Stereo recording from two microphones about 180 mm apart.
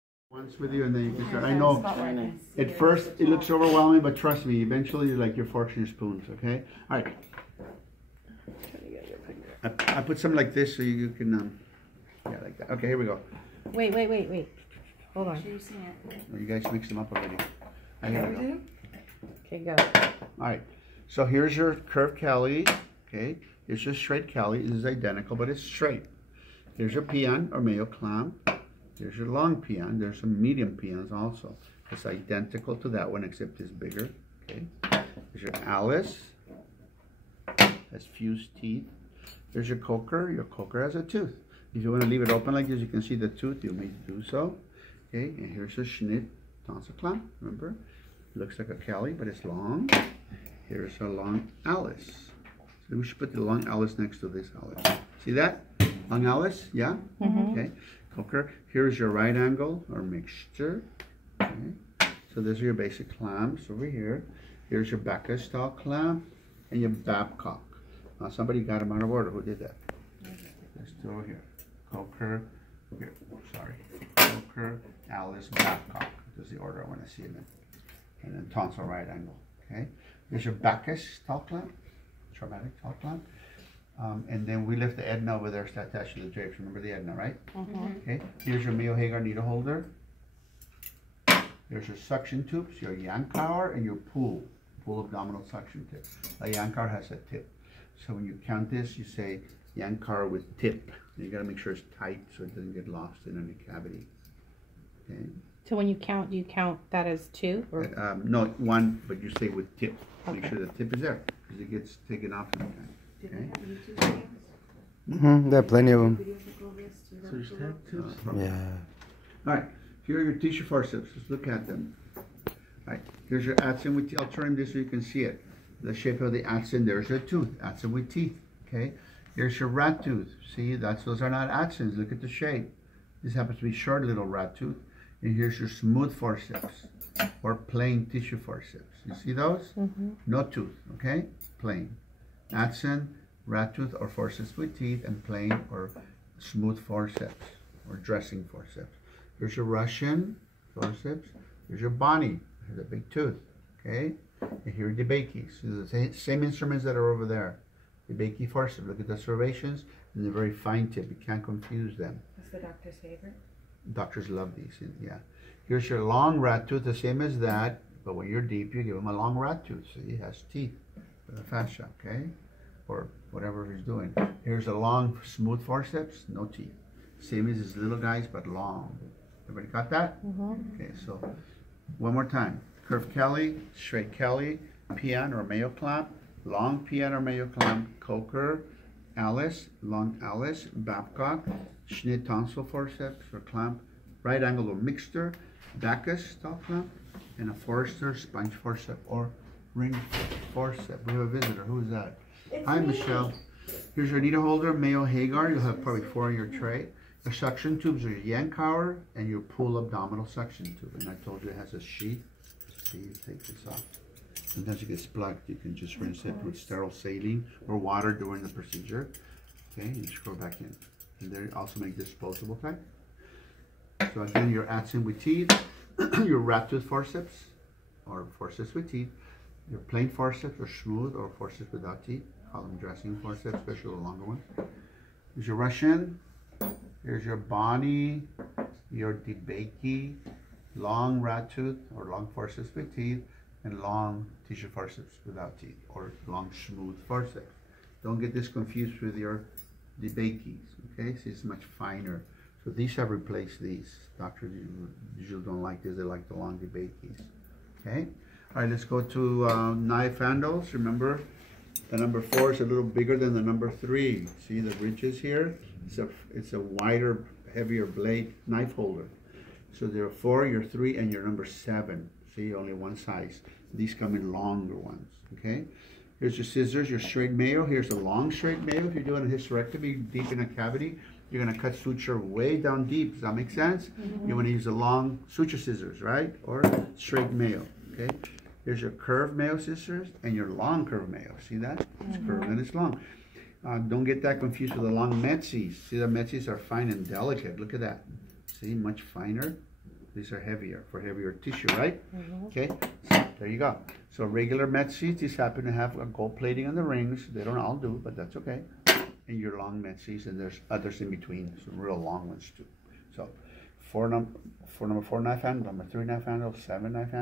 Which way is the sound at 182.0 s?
Centre (ahead or behind).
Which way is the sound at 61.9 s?
Centre (ahead or behind).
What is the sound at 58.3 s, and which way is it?
Speech, centre (ahead or behind).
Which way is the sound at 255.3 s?
Centre (ahead or behind).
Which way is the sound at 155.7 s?
Centre (ahead or behind).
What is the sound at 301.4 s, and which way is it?
Speech, centre (ahead or behind).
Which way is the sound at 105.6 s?
35° right (ahead or behind).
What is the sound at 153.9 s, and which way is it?
Speech, centre (ahead or behind).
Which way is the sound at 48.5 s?
Centre (ahead or behind).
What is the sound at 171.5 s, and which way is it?
Speech, centre (ahead or behind).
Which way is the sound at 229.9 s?
Centre (ahead or behind).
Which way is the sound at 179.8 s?
Centre (ahead or behind).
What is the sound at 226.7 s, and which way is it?
Speech, centre (ahead or behind).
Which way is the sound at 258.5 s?
Centre (ahead or behind).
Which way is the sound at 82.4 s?
20° right (ahead or behind).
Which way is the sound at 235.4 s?
Centre (ahead or behind).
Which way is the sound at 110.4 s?
Centre (ahead or behind).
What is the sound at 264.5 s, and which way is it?
Speech, 45° right (ahead or behind).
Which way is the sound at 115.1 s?
15° left (ahead or behind).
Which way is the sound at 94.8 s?
5° right (ahead or behind).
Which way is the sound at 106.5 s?
35° right (ahead or behind).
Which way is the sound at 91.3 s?
Centre (ahead or behind).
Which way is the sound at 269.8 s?
40° right (ahead or behind).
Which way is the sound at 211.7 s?
Centre (ahead or behind).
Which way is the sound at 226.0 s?
Centre (ahead or behind).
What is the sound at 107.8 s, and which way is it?
Speech, centre (ahead or behind).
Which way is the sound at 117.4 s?
20° right (ahead or behind).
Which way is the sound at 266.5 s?
40° right (ahead or behind).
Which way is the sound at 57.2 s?
50° right (ahead or behind).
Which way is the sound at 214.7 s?
Centre (ahead or behind).